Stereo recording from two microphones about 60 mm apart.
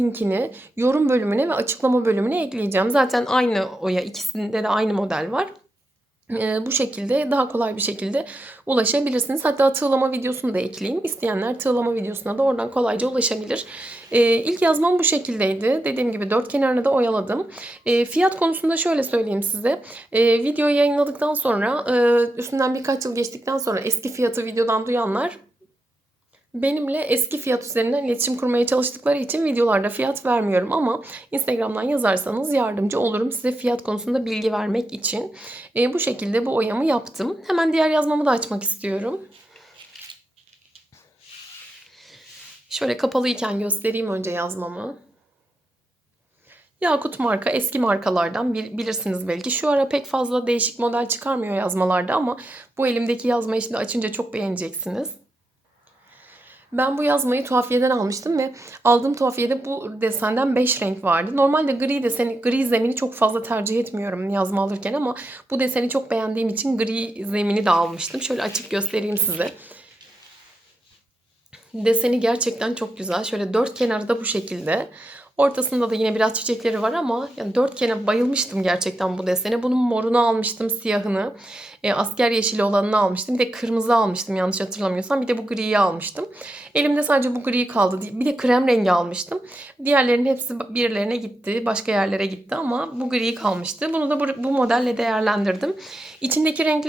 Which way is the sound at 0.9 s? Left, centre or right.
Right.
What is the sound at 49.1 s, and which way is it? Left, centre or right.
A woman's voice, centre.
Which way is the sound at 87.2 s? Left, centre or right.
Right.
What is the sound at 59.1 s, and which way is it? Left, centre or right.
Speech, right.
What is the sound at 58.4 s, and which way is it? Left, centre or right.
Speech, right.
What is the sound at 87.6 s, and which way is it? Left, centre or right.
Speech, right.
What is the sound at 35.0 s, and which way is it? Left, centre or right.
Speech, right.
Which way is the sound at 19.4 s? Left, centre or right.
Right.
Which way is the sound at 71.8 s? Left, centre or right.
Centre.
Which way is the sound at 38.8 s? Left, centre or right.
Right.